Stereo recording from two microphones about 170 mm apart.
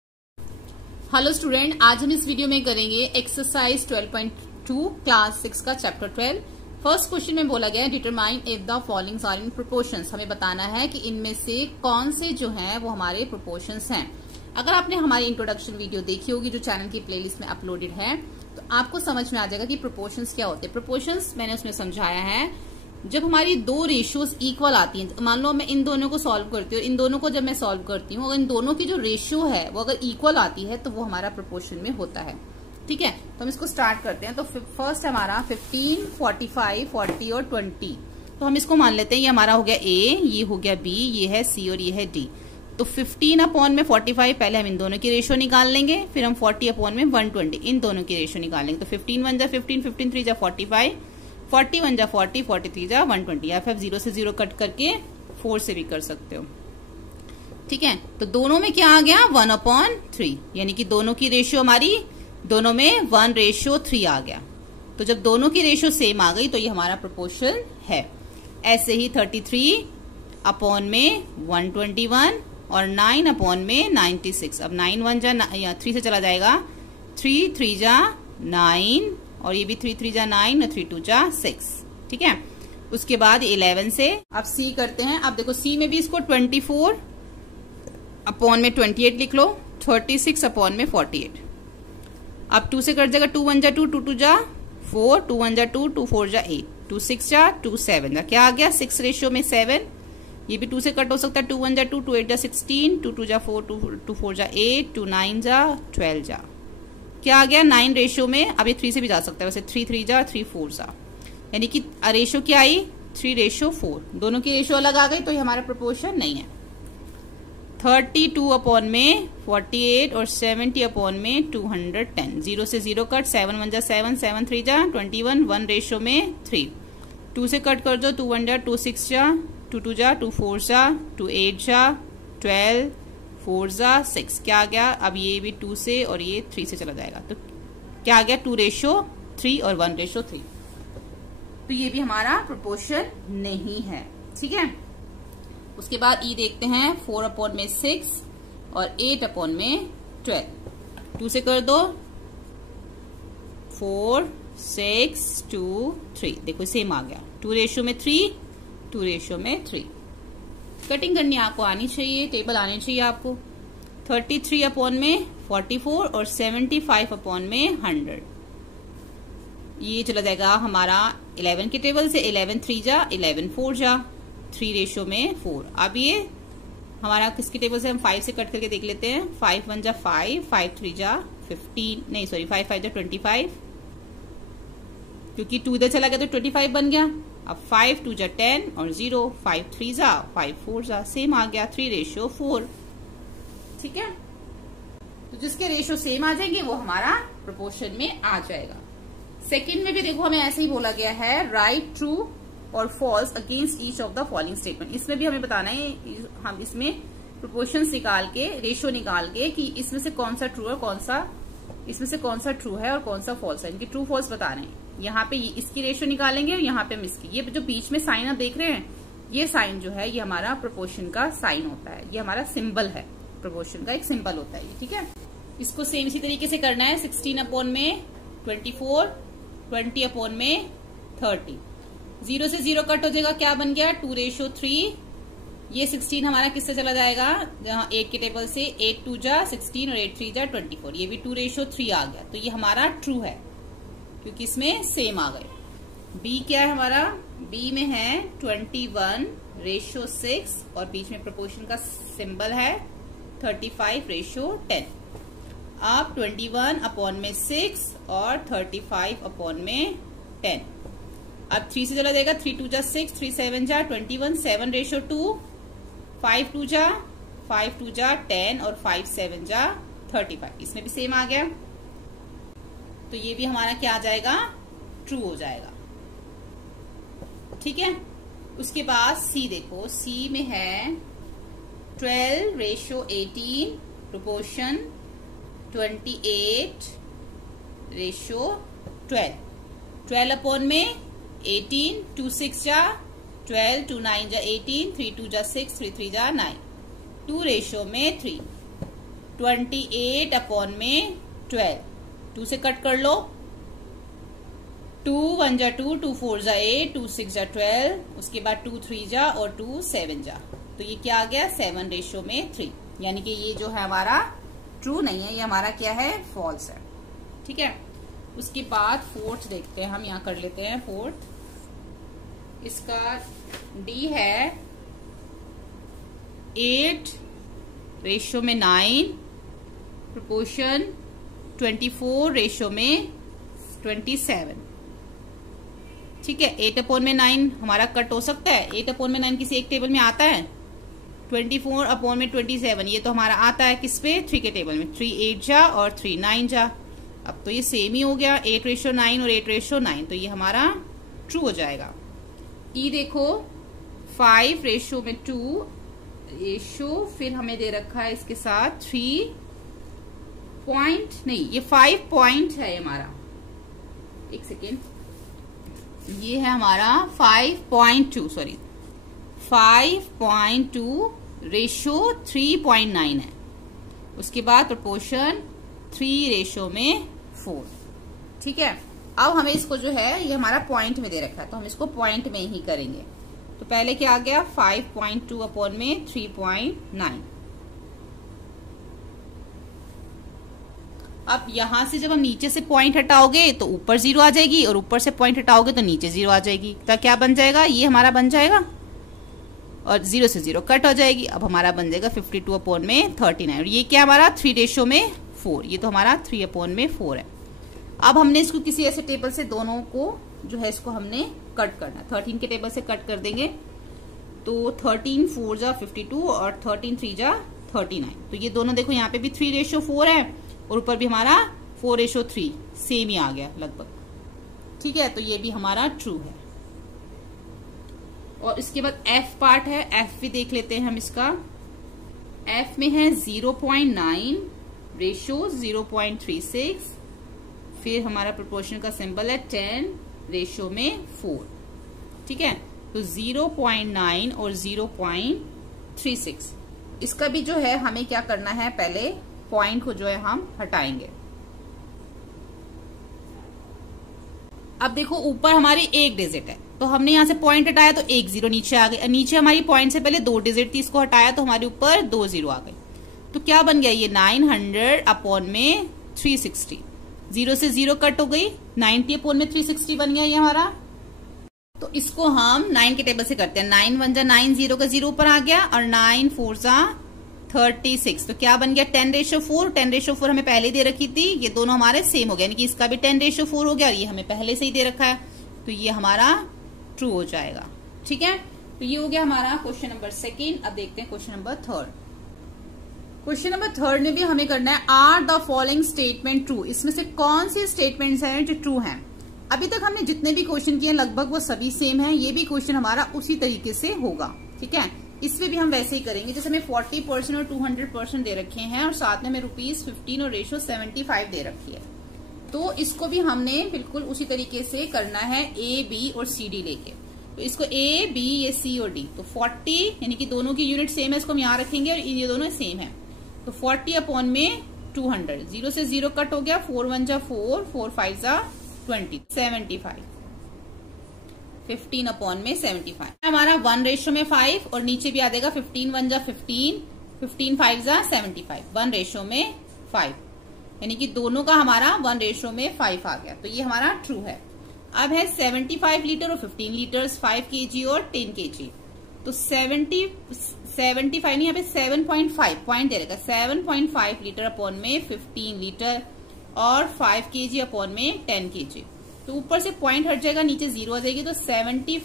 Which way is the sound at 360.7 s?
65° left (ahead or behind).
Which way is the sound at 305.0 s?
35° left (ahead or behind).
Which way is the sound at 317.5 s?
45° left (ahead or behind).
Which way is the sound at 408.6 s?
25° left (ahead or behind).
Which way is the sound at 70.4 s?
50° left (ahead or behind).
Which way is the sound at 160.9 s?
40° left (ahead or behind).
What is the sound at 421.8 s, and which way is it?
A woman's voice, 40° left (ahead or behind).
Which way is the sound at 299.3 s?
40° left (ahead or behind).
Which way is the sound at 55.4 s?
45° left (ahead or behind).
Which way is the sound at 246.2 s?
40° left (ahead or behind).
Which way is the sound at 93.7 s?
45° left (ahead or behind).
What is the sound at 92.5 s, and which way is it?
A woman's voice, 45° left (ahead or behind).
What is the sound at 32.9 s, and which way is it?
A woman's voice, 35° left (ahead or behind).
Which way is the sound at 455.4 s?
40° left (ahead or behind).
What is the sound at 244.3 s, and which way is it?
A woman's voice, 35° left (ahead or behind).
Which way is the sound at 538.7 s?
35° left (ahead or behind).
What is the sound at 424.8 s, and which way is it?
A woman's voice, 20° left (ahead or behind).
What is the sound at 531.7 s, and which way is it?
A woman's voice, 35° left (ahead or behind).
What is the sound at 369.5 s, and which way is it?
A woman's voice, 40° left (ahead or behind).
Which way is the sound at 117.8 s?
45° left (ahead or behind).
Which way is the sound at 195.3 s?
20° left (ahead or behind).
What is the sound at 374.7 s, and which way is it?
A woman's voice, 40° left (ahead or behind).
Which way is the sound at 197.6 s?
25° left (ahead or behind).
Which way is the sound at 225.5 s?
30° left (ahead or behind).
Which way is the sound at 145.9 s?
25° left (ahead or behind).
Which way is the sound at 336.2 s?
50° left (ahead or behind).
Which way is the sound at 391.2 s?
30° left (ahead or behind).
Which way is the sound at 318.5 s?
35° left (ahead or behind).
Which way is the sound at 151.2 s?
40° left (ahead or behind).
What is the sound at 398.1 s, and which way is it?
A woman's voice, 60° left (ahead or behind).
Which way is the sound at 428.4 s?
55° left (ahead or behind).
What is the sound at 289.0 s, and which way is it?
A woman's voice, 40° left (ahead or behind).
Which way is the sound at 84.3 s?
20° left (ahead or behind).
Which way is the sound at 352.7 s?
60° left (ahead or behind).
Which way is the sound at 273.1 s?
40° left (ahead or behind).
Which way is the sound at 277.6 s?
40° left (ahead or behind).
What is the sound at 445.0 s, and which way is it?
A woman's voice, 40° left (ahead or behind).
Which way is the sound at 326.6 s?
45° left (ahead or behind).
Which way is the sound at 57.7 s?
45° left (ahead or behind).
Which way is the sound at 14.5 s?
30° left (ahead or behind).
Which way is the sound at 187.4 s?
40° left (ahead or behind).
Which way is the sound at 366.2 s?
40° left (ahead or behind).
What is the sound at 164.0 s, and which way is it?
A woman's voice, 40° left (ahead or behind).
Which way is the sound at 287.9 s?
50° left (ahead or behind).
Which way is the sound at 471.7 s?
30° left (ahead or behind).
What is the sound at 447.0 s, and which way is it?
A woman's voice, 25° left (ahead or behind).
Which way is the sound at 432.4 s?
55° left (ahead or behind).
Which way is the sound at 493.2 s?
15° left (ahead or behind).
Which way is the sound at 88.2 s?
50° left (ahead or behind).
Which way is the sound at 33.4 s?
20° left (ahead or behind).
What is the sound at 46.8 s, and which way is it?
A woman's voice, 45° left (ahead or behind).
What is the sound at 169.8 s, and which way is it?
A woman's voice, 35° left (ahead or behind).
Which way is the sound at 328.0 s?
55° left (ahead or behind).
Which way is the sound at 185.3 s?
40° left (ahead or behind).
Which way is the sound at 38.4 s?
45° left (ahead or behind).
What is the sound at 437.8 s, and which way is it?
A woman's voice, 50° left (ahead or behind).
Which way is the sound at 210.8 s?
10° left (ahead or behind).